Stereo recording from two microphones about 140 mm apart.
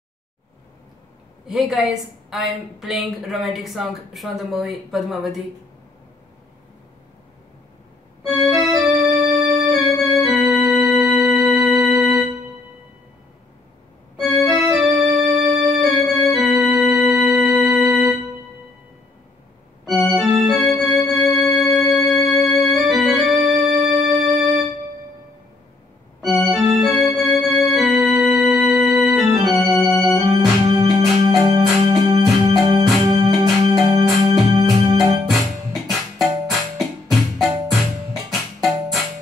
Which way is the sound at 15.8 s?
Centre (ahead or behind).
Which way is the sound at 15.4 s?
30° right (ahead or behind).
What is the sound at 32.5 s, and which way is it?
Music, 30° right (ahead or behind).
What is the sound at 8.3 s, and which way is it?
Organ, centre (ahead or behind).